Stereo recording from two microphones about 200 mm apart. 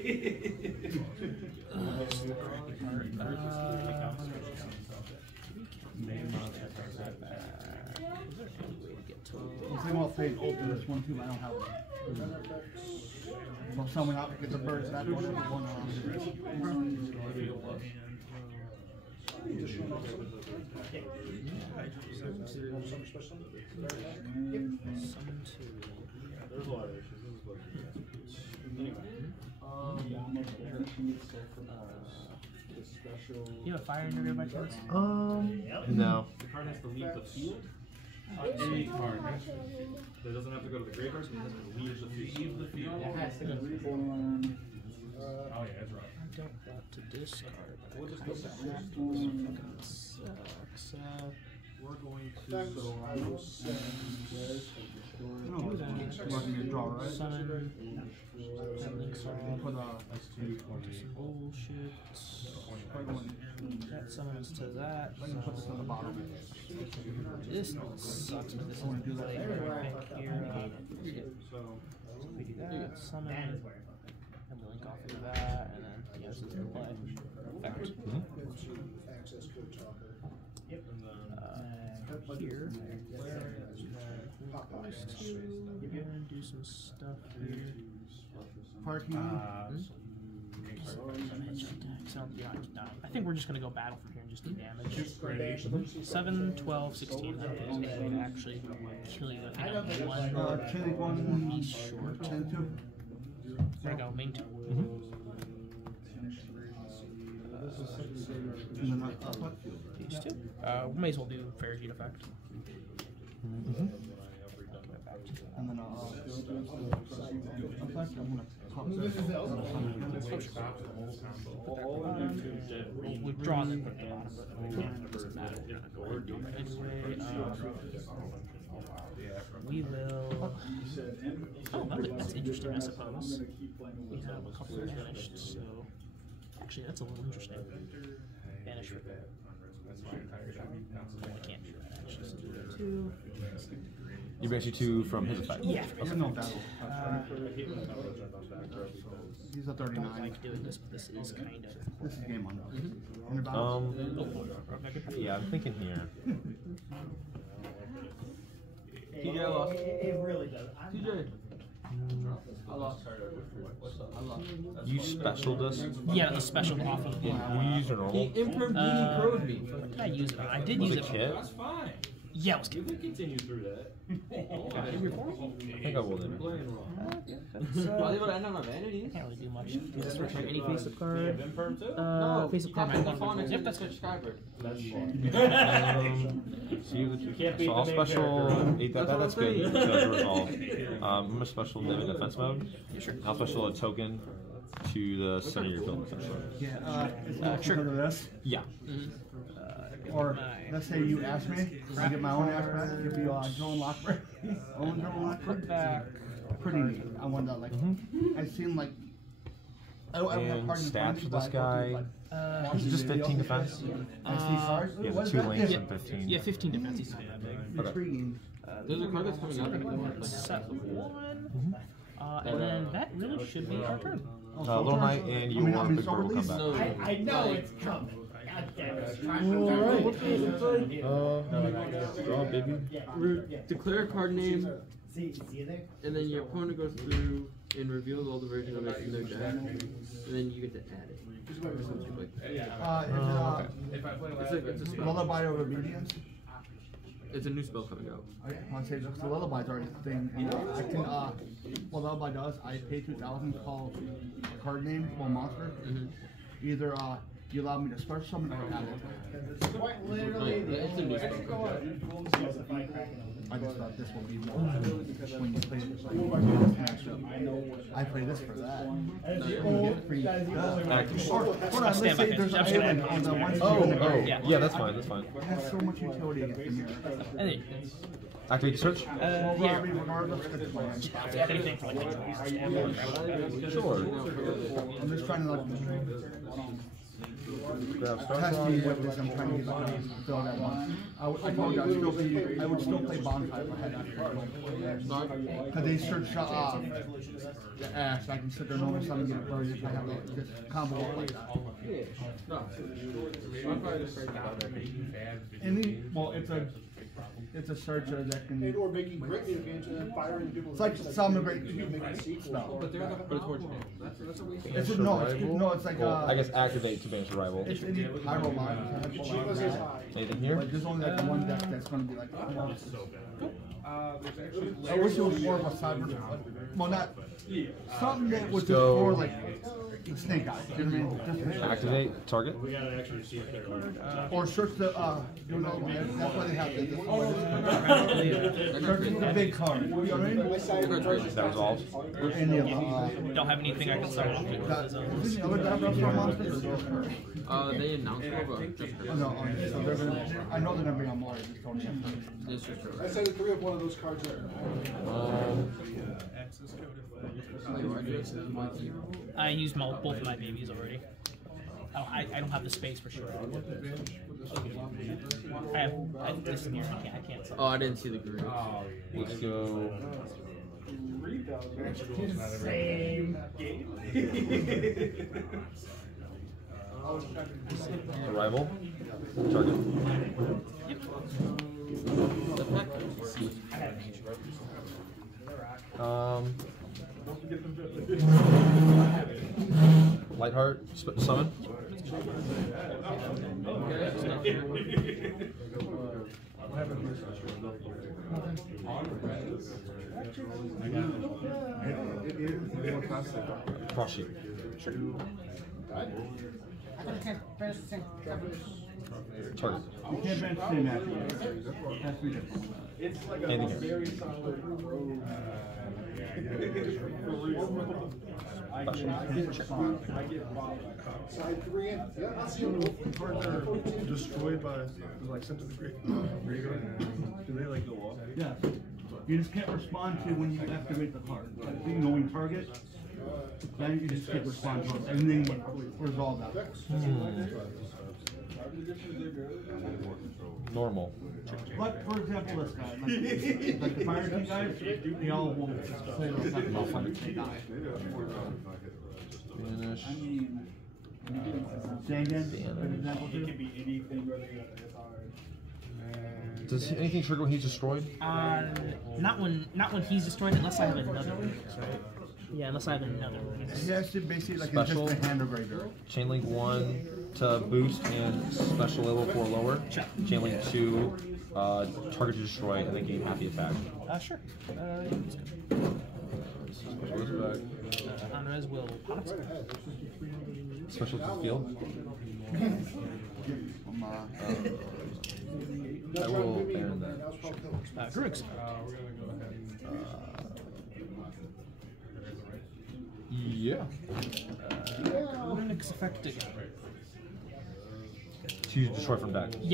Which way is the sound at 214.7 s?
15° left (ahead or behind).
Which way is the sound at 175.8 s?
30° left (ahead or behind).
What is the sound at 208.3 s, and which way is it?
Speech, 20° left (ahead or behind).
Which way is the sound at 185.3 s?
25° left (ahead or behind).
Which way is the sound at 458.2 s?
25° right (ahead or behind).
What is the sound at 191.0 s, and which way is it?
A man's voice, 25° left (ahead or behind).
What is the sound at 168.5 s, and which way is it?
Speech, 30° right (ahead or behind).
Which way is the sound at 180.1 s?
15° right (ahead or behind).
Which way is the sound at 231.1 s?
30° left (ahead or behind).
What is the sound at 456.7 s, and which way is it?
Speech, 25° left (ahead or behind).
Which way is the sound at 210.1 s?
25° left (ahead or behind).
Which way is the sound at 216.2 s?
20° right (ahead or behind).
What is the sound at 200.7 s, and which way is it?
Speech, 15° left (ahead or behind).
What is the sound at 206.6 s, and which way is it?
Speech, 15° left (ahead or behind).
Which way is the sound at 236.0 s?
15° right (ahead or behind).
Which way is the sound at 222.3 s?
30° right (ahead or behind).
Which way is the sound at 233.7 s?
15° right (ahead or behind).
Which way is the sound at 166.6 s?
30° right (ahead or behind).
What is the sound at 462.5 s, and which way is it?
Speech, 15° right (ahead or behind).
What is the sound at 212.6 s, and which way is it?
Speech, 20° left (ahead or behind).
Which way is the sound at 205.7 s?
35° right (ahead or behind).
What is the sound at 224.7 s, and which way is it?
A man's voice, 20° left (ahead or behind).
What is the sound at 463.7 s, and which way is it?
Speech, 20° left (ahead or behind).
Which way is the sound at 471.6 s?
20° left (ahead or behind).